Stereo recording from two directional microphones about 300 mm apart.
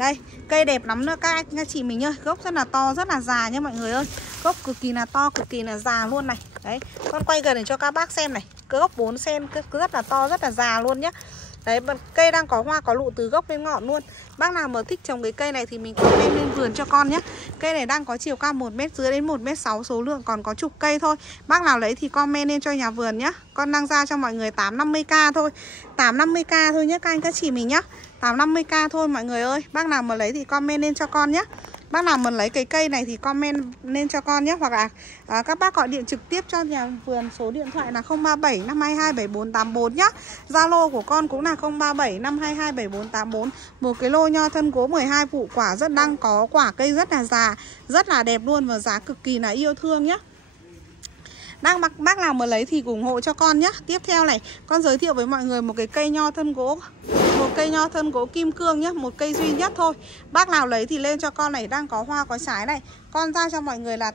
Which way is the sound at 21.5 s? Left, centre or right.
Centre.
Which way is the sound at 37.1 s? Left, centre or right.
Centre.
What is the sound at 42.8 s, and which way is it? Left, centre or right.
Speech, centre.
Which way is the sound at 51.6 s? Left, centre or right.
Centre.